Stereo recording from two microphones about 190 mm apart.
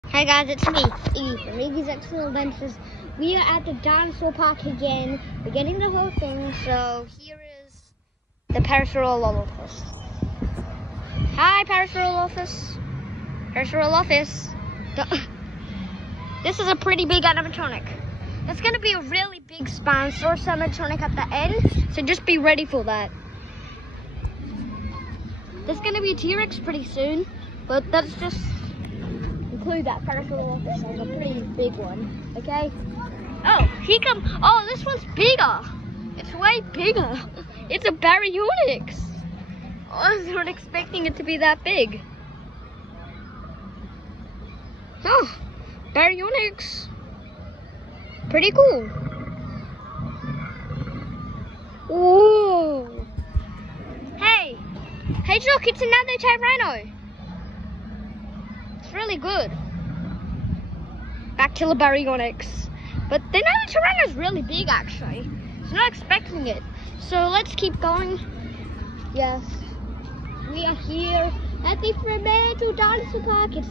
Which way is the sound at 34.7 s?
Centre (ahead or behind).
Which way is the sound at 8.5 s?
Centre (ahead or behind).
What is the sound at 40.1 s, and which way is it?
A woman's voice, centre (ahead or behind).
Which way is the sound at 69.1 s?
20° right (ahead or behind).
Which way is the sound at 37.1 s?
Centre (ahead or behind).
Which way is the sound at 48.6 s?
Centre (ahead or behind).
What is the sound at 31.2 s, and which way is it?
Speech, 10° right (ahead or behind).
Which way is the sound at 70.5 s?
25° left (ahead or behind).